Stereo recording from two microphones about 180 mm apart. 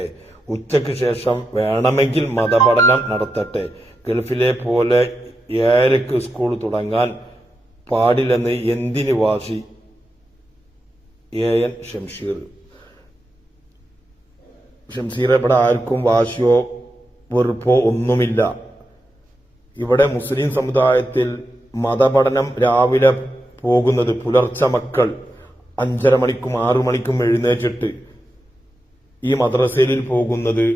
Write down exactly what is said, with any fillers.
ഉച്ചയ്ക്ക് ശേഷം വേണമെങ്കിൽ മതപഠനം നടത്തട്ടെ. ഗൾഫിലെ പോലെ ഏഴരയ്ക്ക് സ്കൂൾ തുടങ്ങാൻ പാടില്ലെന്ന് എന്തിന് വാശി? A N Shamsheer. ഷംഷീർ, ഇവിടെ ആർക്കും വാശിയോ വെറുപ്പോ ഒന്നുമില്ല. ഇവിടെ മുസ്ലിം സമുദായത്തിൽ മതപഠനം രാവിലെ പോകുന്നത് പുലർച്ചെ മക്കൾ അഞ്ചര മണിക്കും ആറു മണിക്കും എഴുന്നേറ്റിട്ട് ഈ മദ്രസയിൽ പോകുന്നത്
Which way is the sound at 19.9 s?
10° left (ahead or behind).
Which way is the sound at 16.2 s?
25° right (ahead or behind).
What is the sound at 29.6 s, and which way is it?
A man's voice, 10° left (ahead or behind).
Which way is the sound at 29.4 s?
20° left (ahead or behind).